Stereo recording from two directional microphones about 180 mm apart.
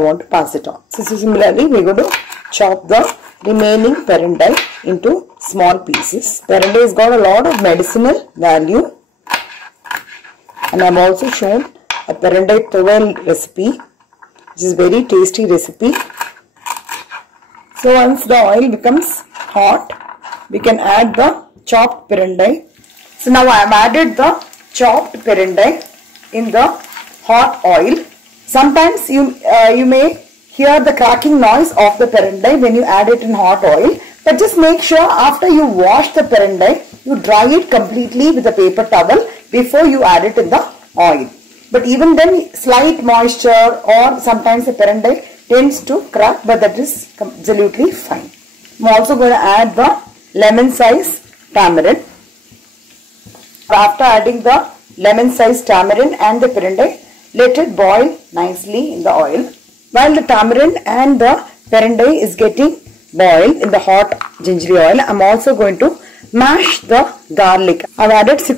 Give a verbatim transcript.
want to pass it on. So similarly, we are going to chop the remaining perendite into small pieces. Perendite has got a lot of medicinal value, and I have also shown a perendite tuvel recipe, which is very tasty recipe. So once the oil becomes hot, we can add the chopped perendite. So now I have added the chopped perendite in the hot oil. Sometimes you uh, you may hear the cracking noise of the perendite when you add it in hot oil, but just make sure after you wash the perendite, you dry it completely with a paper towel before you add it in the oil. But even then, slight moisture or sometimes the perendite tends to crack, but that is absolutely fine. I'm also going to add the lemon size tamarind. After adding the lemon size tamarind and the perendite, let it boil nicely in the oil. While the tamarind and the perendite is getting boiled in the hot gingery oil, I am also going to mash the garlic. I have added six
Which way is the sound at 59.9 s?
5° left (ahead or behind).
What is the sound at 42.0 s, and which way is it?
Speech, 5° right (ahead or behind).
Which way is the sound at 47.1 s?
20° right (ahead or behind).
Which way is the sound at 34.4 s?
20° right (ahead or behind).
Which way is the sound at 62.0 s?
10° right (ahead or behind).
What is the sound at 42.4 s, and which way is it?
Speech, 20° right (ahead or behind).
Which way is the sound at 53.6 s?
10° right (ahead or behind).